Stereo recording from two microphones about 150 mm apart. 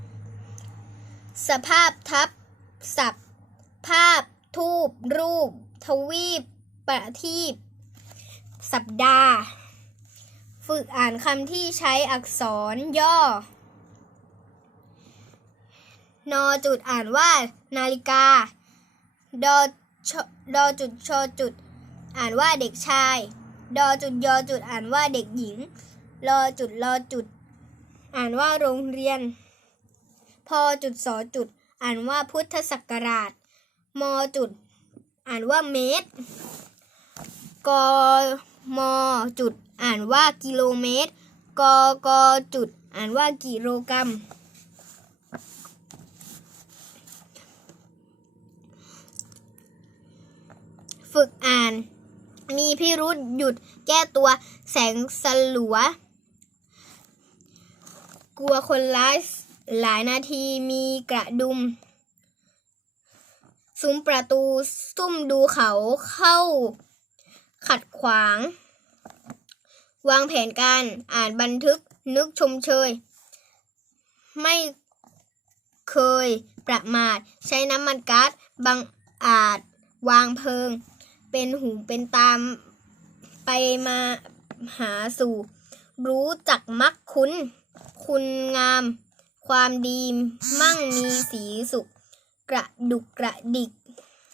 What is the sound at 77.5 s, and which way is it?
A child's voice, 5° left (ahead or behind).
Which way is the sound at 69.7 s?
5° left (ahead or behind).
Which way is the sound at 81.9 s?
15° left (ahead or behind).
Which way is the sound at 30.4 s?
5° left (ahead or behind).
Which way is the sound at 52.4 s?
10° left (ahead or behind).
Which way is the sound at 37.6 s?
10° left (ahead or behind).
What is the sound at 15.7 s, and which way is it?
A woman's voice, centre (ahead or behind).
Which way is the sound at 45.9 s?
30° right (ahead or behind).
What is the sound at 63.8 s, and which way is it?
A child's voice, 10° left (ahead or behind).